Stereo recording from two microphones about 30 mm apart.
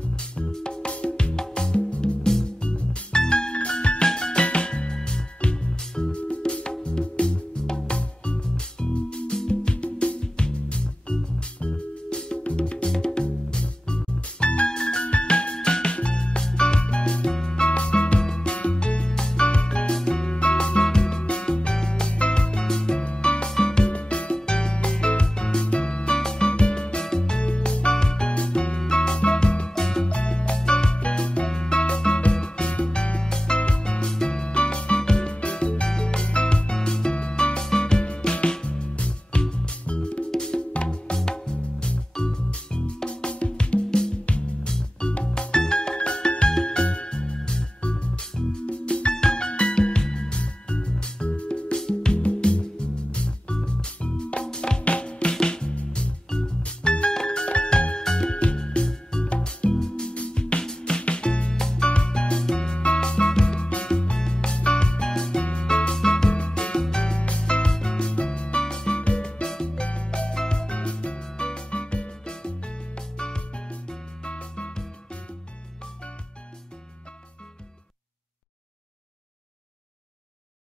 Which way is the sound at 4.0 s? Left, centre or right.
Left.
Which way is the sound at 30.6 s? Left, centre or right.
Left.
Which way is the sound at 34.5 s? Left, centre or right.
Left.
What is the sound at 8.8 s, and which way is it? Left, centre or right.
Music, left.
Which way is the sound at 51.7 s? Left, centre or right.
Centre.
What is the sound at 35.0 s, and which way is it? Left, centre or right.
Music, left.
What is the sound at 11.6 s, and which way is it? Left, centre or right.
Music, left.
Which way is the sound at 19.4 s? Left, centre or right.
Left.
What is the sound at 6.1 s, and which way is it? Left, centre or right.
Music, left.